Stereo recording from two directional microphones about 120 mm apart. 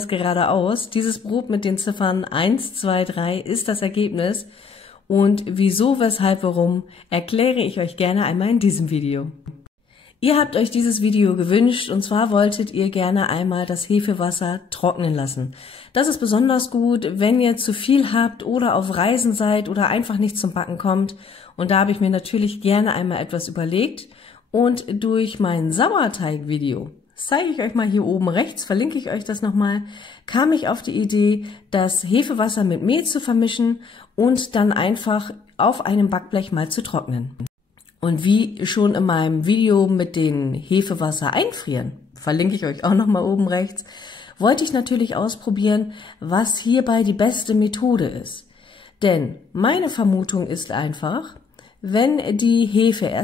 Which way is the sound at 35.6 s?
45° left (ahead or behind).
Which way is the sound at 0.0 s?
50° left (ahead or behind).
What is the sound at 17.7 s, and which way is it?
A woman's voice, 50° left (ahead or behind).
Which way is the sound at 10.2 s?
50° left (ahead or behind).